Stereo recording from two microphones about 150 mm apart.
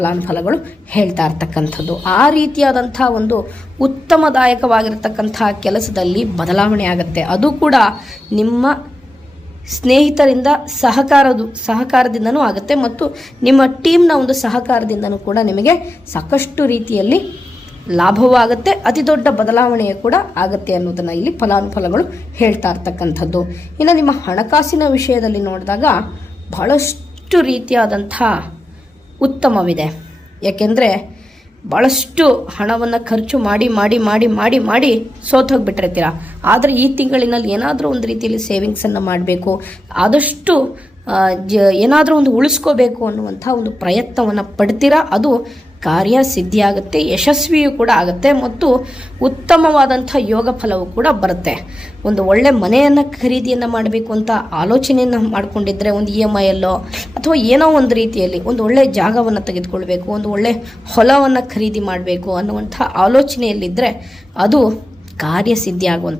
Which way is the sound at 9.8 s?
Centre (ahead or behind).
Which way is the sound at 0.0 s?
10° left (ahead or behind).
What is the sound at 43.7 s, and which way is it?
Speech, centre (ahead or behind).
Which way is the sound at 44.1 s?
Centre (ahead or behind).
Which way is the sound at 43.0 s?
15° left (ahead or behind).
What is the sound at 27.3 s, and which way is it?
A woman's voice, 5° right (ahead or behind).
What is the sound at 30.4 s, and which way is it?
Speech, 5° left (ahead or behind).